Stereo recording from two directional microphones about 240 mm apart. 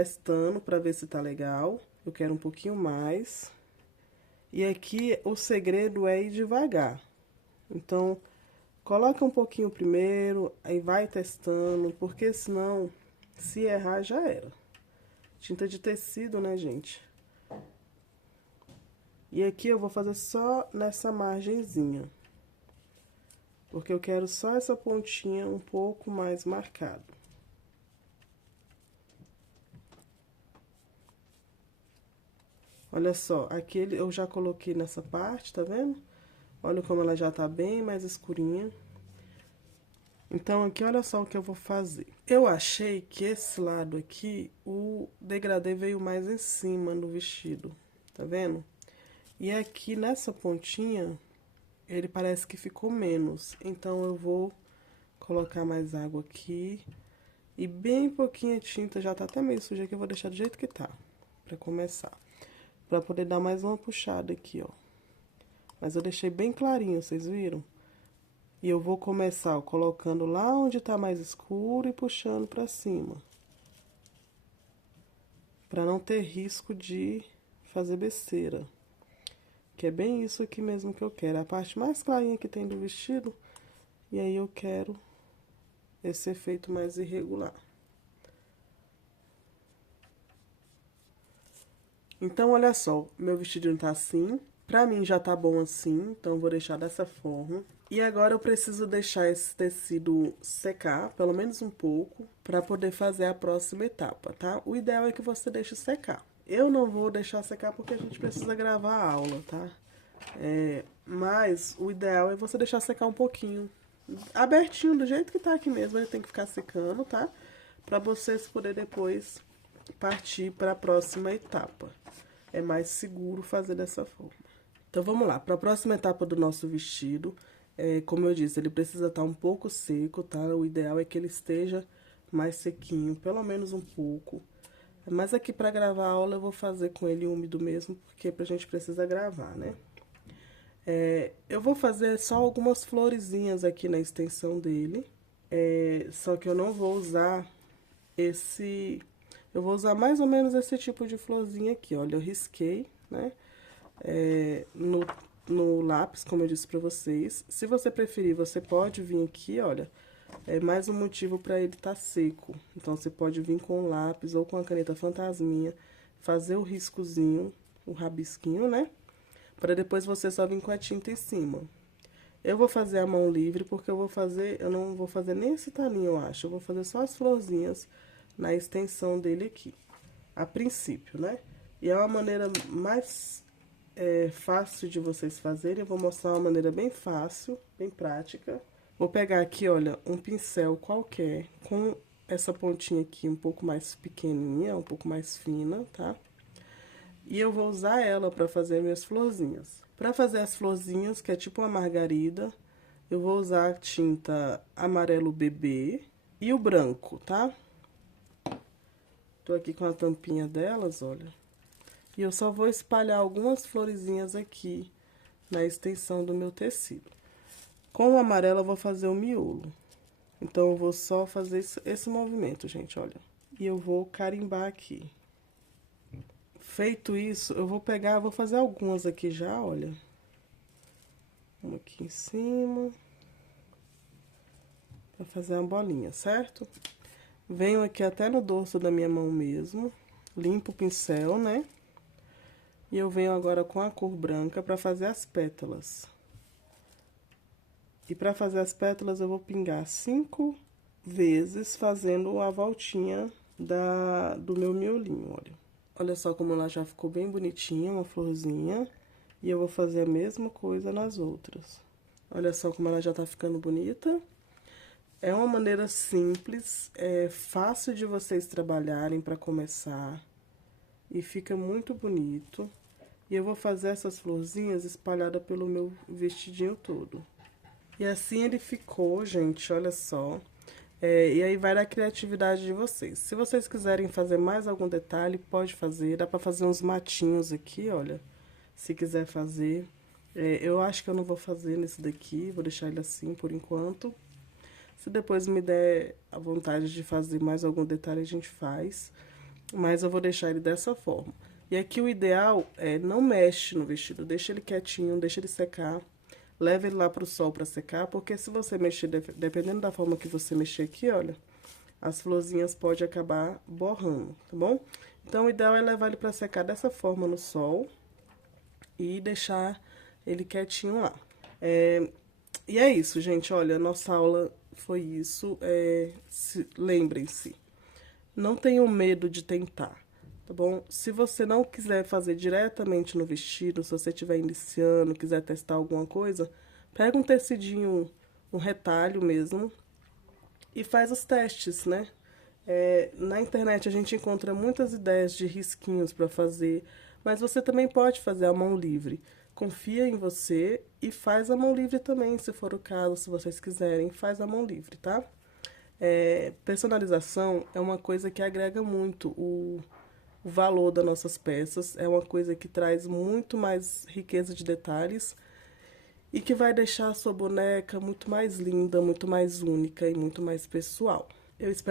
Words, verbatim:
Testando pra ver se tá legal. Eu quero um pouquinho mais. E aqui o segredo é ir devagar. Então, coloca um pouquinho primeiro, aí vai testando, porque senão, se errar, já era. Tinta de tecido, né, gente? E aqui eu vou fazer só nessa margenzinha. Porque eu quero só essa pontinha um pouco mais marcada. Olha só, aqui eu já coloquei nessa parte, tá vendo? Olha como ela já tá bem mais escurinha. Então, aqui, olha só o que eu vou fazer. Eu achei que esse lado aqui, o degradê veio mais em cima do vestido, tá vendo? E aqui, nessa pontinha, ele parece que ficou menos. Então, eu vou colocar mais água aqui. E bem pouquinha tinta, já tá até meio suja aqui, eu vou deixar do jeito que tá, pra começar. Pra poder dar mais uma puxada aqui, ó. Mas eu deixei bem clarinho, vocês viram? E eu vou começar, ó, colocando lá onde tá mais escuro e puxando pra cima. Pra não ter risco de fazer besteira. Que é bem isso aqui mesmo que eu quero. A parte mais clarinha que tem do vestido. E aí eu quero esse efeito mais irregular. Então, olha só, meu vestidinho tá assim. Pra mim já tá bom assim, então eu vou deixar dessa forma. E agora eu preciso deixar esse tecido secar, pelo menos um pouco, pra poder fazer a próxima etapa, tá? O ideal é que você deixe secar. Eu não vou deixar secar porque a gente precisa gravar a aula, tá? É, mas o ideal é você deixar secar um pouquinho. Abertinho, do jeito que tá aqui mesmo, ele tem que ficar secando, tá? Pra vocês poderem depois partir pra próxima etapa. É mais seguro fazer dessa forma. Então, vamos lá. Para a próxima etapa do nosso vestido, é, como eu disse, ele precisa estar um pouco seco, tá? O ideal é que ele esteja mais sequinho, pelo menos um pouco. Mas aqui, para gravar a aula, eu vou fazer com ele úmido mesmo, porque a gente precisa gravar, né? É, eu vou fazer só algumas florezinhas aqui na extensão dele. É, só que eu não vou usar esse... Eu vou usar mais ou menos esse tipo de florzinha aqui, olha, eu risquei, né, é, no, no lápis, como eu disse pra vocês. Se você preferir, você pode vir aqui, olha, é mais um motivo pra ele tá seco. Então, você pode vir com o lápis ou com a caneta fantasminha, fazer o riscozinho, o rabisquinho, né, pra depois você só vir com a tinta em cima. Eu vou fazer a mão livre, porque eu vou fazer, eu não vou fazer nem esse talinho, eu acho, eu vou fazer só as florzinhas na extensão dele aqui, a princípio, né? E é uma maneira mais é, fácil de vocês fazerem. Eu vou mostrar uma maneira bem fácil, bem prática. Vou pegar aqui, olha, um pincel qualquer, com essa pontinha aqui um pouco mais pequenininha, um pouco mais fina, tá? E eu vou usar ela para fazer minhas florzinhas. Para fazer as florzinhas, que é tipo uma margarida, eu vou usar a tinta amarelo bebê e o branco, tá? Tô aqui com a tampinha delas, olha. E eu só vou espalhar algumas florezinhas aqui na extensão do meu tecido. Com o amarelo eu vou fazer o miolo. Então, eu vou só fazer esse, esse movimento, gente, olha. E eu vou carimbar aqui. Feito isso, eu vou pegar, vou fazer algumas aqui já, olha. Uma aqui em cima. Pra fazer uma bolinha, certo? Venho aqui até no dorso da minha mão mesmo. Limpo o pincel, né? E eu venho agora com a cor branca pra fazer as pétalas. E pra fazer as pétalas, eu vou pingar cinco vezes, fazendo a voltinha da, do meu miolinho, olha. Olha só como ela já ficou bem bonitinha, uma florzinha. E eu vou fazer a mesma coisa nas outras. Olha só como ela já tá ficando bonita. É uma maneira simples, é fácil de vocês trabalharem pra começar. E fica muito bonito. E eu vou fazer essas florzinhas espalhadas pelo meu vestidinho todo. E assim ele ficou, gente, olha só. É, e aí vai da criatividade de vocês. Se vocês quiserem fazer mais algum detalhe, pode fazer. Dá pra fazer uns matinhos aqui, olha. Se quiser fazer. É, eu acho que eu não vou fazer nesse daqui, vou deixar ele assim por enquanto. Se depois me der a vontade de fazer mais algum detalhe, a gente faz. Mas eu vou deixar ele dessa forma. E aqui o ideal é não mexe no vestido, deixa ele quietinho, deixa ele secar. Leva ele lá pro sol pra secar, porque se você mexer, dependendo da forma que você mexer aqui, olha, as florzinhas podem acabar borrando, tá bom? Então, o ideal é levar ele pra secar dessa forma no sol e deixar ele quietinho lá. É, e é isso, gente, olha, nossa aula foi isso. É, lembrem-se, não tenham medo de tentar. Tá bom? Se você não quiser fazer diretamente no vestido, se você estiver iniciando, quiser testar alguma coisa, pega um tecidinho, um retalho mesmo, e faz os testes, né? É, na internet a gente encontra muitas ideias de risquinhos para fazer, mas você também pode fazer a mão livre. Confia em você e faz a mão livre também, se for o caso, se vocês quiserem, faz a mão livre, tá? É, personalização é uma coisa que agrega muito o... O valor das nossas peças, é uma coisa que traz muito mais riqueza de detalhes e que vai deixar a sua boneca muito mais linda, muito mais única e muito mais pessoal. Eu espero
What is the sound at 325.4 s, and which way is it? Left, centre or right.
Speech, right.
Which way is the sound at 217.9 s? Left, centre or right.
Right.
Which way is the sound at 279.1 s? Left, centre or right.
Right.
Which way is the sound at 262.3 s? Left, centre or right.
Right.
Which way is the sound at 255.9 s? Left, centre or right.
Right.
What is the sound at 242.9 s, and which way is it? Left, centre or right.
Speech, right.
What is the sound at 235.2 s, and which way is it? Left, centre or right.
Speech, right.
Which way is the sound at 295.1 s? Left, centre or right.
Right.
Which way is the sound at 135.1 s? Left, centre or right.
Right.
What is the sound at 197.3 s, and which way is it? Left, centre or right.
Speech, right.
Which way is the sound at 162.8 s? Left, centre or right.
Right.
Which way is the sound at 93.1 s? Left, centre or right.
Right.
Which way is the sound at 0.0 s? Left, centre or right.
Right.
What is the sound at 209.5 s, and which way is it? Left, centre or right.
Speech, right.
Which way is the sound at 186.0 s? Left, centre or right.
Right.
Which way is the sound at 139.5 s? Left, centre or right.
Right.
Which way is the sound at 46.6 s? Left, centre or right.
Right.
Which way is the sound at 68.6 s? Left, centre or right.
Right.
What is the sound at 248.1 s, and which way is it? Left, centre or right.
Speech, right.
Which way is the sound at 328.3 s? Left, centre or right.
Right.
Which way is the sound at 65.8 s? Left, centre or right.
Right.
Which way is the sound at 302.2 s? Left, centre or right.
Right.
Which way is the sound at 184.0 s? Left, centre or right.
Right.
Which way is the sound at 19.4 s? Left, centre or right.
Right.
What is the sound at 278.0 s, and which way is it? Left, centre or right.
Speech, right.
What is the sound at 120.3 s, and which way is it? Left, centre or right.
Speech, right.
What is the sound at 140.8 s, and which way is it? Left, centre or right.
Speech, right.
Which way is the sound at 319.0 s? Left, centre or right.
Right.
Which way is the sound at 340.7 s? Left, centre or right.
Right.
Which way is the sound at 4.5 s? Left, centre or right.
Right.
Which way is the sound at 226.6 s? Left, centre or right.
Right.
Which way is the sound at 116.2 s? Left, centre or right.
Right.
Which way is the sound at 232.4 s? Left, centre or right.
Right.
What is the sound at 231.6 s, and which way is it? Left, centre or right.
Speech, right.